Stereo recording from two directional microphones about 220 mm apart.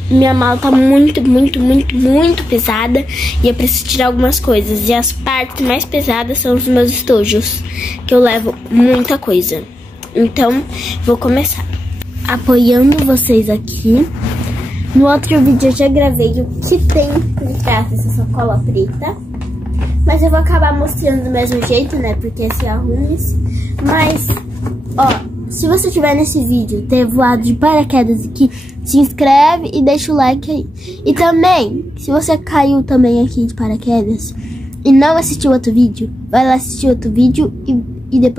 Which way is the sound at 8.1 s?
5° right (ahead or behind).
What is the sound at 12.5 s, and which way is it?
Speech, 20° right (ahead or behind).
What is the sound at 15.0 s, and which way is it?
A woman's voice, 10° right (ahead or behind).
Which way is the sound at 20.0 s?
15° right (ahead or behind).